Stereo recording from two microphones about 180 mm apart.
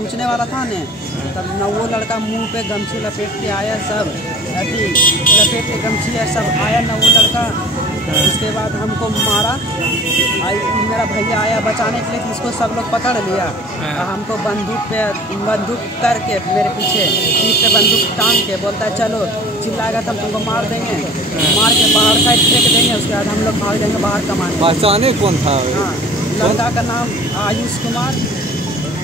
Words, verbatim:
पूछने वाला था ने तब न वो लड़का मुंह पे गमछी लपेट के आया, सब अभी लपेट के गमछी है सब आया न वो लड़का। उसके बाद हमको मारा, आई मेरा भैया आया बचाने के लिए, इसको सब लोग पकड़ लिया। हमको बंदूक पे बंदूक करके मेरे पीछे पीठ पे बंदूक टांग के बोलता है चलो, चिल्लाएगा तब तुमको मार देंगे, मार के बाहर साइड फेंक देंगे। उसके बाद हम लोग भाग जाएंगे बाहर कमाने। बचाने कौन था? हाँ, लड़का का नाम आयुष कुमार।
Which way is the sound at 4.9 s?
50° left (ahead or behind).